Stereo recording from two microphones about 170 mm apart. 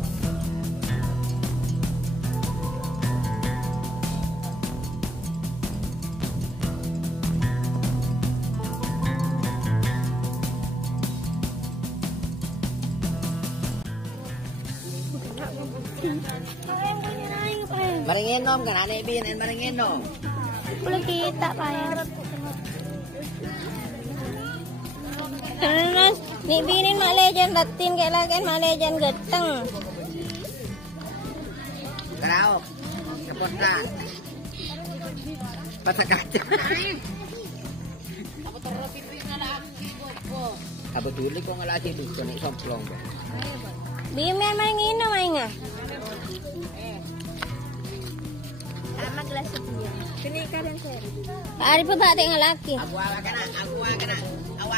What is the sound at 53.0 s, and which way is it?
Speech, 90° left.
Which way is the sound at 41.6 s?
60° left (ahead or behind).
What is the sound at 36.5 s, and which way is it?
Speech, 90° left.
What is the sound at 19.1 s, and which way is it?
Speech, 45° left (ahead or behind).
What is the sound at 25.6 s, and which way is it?
Speech, 35° left (ahead or behind).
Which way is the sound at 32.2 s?
90° left.